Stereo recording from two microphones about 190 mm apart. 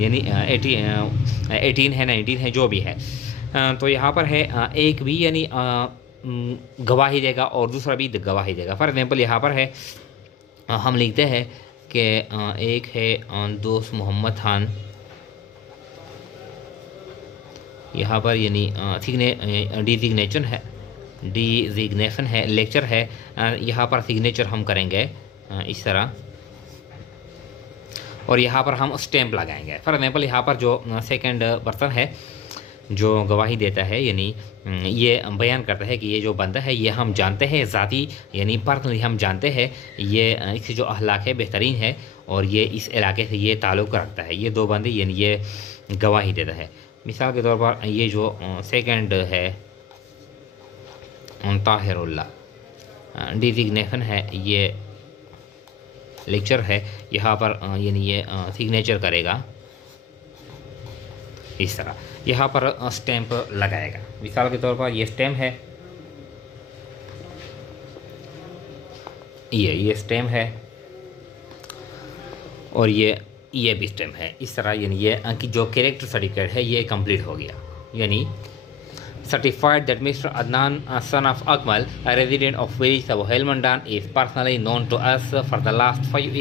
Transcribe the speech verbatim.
यानी eighty eighteen है nineteen है जो भी है। तो यहाँ पर है एक भी यानी गवाही देगा और दूसरा भी गवाही देगा। फॉर एग्जांपल यहाँ पर है हम लिखते हैं कि एक है दोस्त मोहम्मद खान, यहाँ पर यानी डिजिग्नेशन है डिजिग्नेशन है लेक्चर है, यहाँ पर सिग्नेचर हम करेंगे इस तरह और यहाँ पर हम स्टैम्प लगाएंगे। फॉर एग्जांपल यहाँ पर जो सेकंड पर्सन है जो गवाही देता है यानी ये बयान करता है कि ये जो बंदा है ये हम जानते हैं ज़ाती यानी पर्सनली हम जानते हैं ये इसकी जो अखलाक है बेहतरीन है और ये इस इलाके से ये ताल्लुक़ रखता है। ये दो बंदे यानी ये गवाही देता है। मिसाल के तौर पर ये जो सेकंड है ताहिरुल्लाह, डिजिग्नेशन है ये लेक्चर है, यहाँ पर यानी ये सिग्नेचर करेगा इस तरह, यहाँ पर स्टैम्प लगाएगा। मिसाल के तौर पर ये स्टैम्प है ये ये स्टैम्प है और ये ये भी स्टैम्प है इस तरह, यानी ये कि जो कैरेक्टर सर्टिफिकेट है ये कंप्लीट हो गया। यानी certified that Mister Adnan, uh, son of Akmal, a resident of village of Helmandan, is personally known to us for the last five years.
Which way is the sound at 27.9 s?
40° left (ahead or behind).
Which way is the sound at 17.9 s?
45° left (ahead or behind).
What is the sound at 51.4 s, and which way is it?
Speech, 40° left (ahead or behind).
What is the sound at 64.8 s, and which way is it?
Speech, 5° right (ahead or behind).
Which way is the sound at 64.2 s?
5° right (ahead or behind).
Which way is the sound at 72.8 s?
35° left (ahead or behind).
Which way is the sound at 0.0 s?
40° left (ahead or behind).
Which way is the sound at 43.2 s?
35° left (ahead or behind).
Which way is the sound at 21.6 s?
45° left (ahead or behind).